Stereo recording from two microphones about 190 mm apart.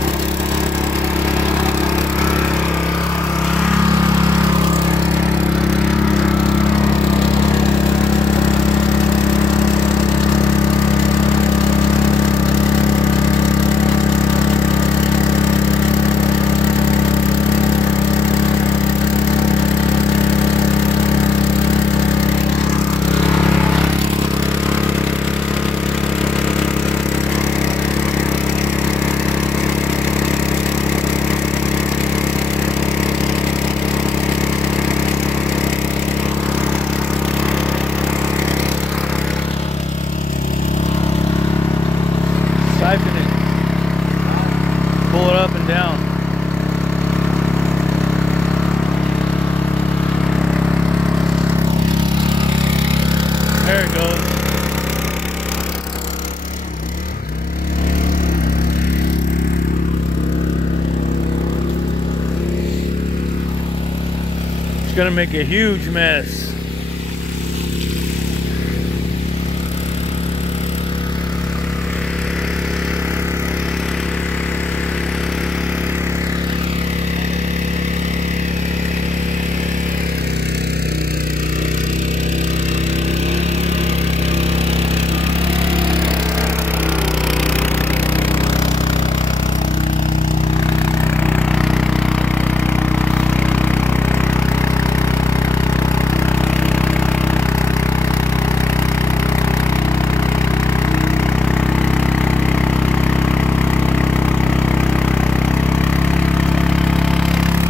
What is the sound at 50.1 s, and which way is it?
Vehicle, centre (ahead or behind).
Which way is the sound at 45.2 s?
5° right (ahead or behind).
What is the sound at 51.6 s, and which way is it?
Vehicle, 25° right (ahead or behind).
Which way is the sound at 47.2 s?
5° left (ahead or behind).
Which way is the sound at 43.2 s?
5° right (ahead or behind).